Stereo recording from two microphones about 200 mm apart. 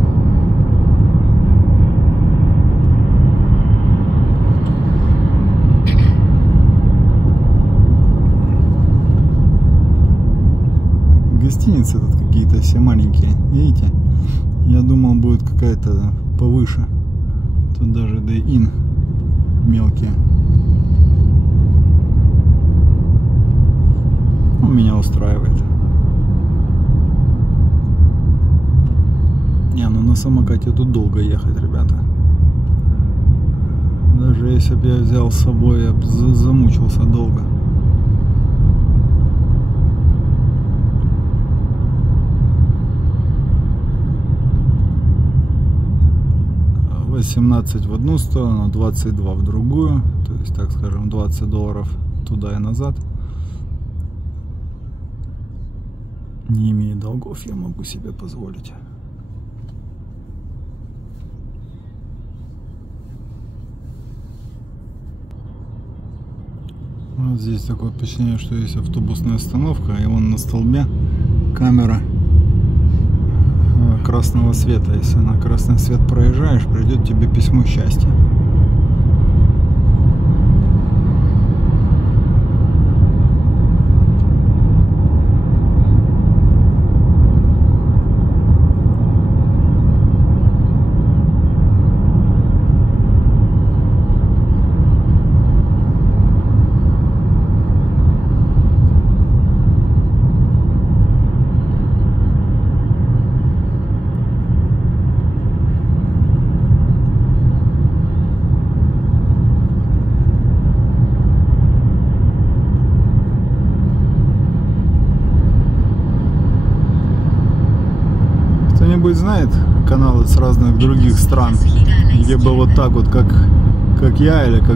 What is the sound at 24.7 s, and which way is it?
Vehicle, 10° right (ahead or behind).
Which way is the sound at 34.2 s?
5° right (ahead or behind).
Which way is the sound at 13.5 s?
20° left (ahead or behind).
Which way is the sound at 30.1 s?
10° right (ahead or behind).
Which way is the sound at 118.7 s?
Centre (ahead or behind).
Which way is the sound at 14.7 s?
15° right (ahead or behind).